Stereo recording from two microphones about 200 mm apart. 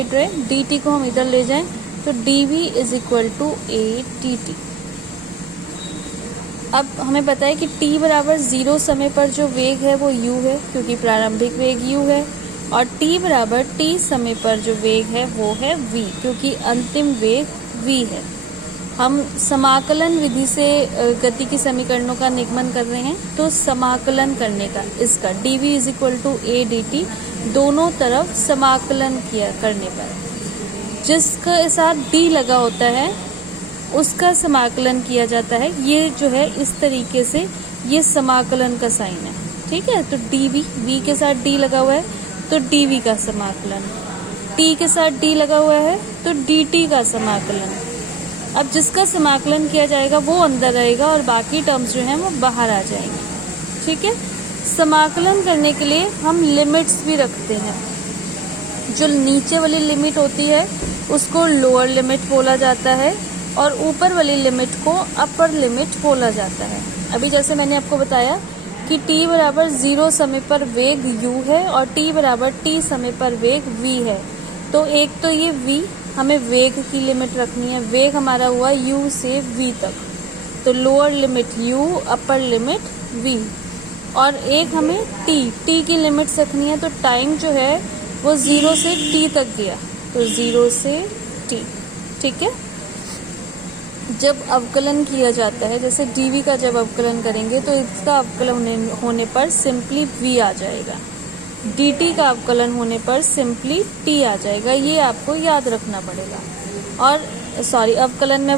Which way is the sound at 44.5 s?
25° right (ahead or behind).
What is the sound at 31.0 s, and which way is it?
A woman's voice, 25° right (ahead or behind).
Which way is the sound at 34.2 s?
30° right (ahead or behind).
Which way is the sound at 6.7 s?
30° right (ahead or behind).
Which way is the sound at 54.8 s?
25° right (ahead or behind).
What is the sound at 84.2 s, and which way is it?
Speech, 25° right (ahead or behind).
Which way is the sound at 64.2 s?
20° right (ahead or behind).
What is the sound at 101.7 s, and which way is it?
A woman's voice, 25° right (ahead or behind).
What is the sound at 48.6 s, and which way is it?
Speech, 30° right (ahead or behind).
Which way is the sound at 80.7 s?
25° right (ahead or behind).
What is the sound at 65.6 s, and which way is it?
Speech, 20° right (ahead or behind).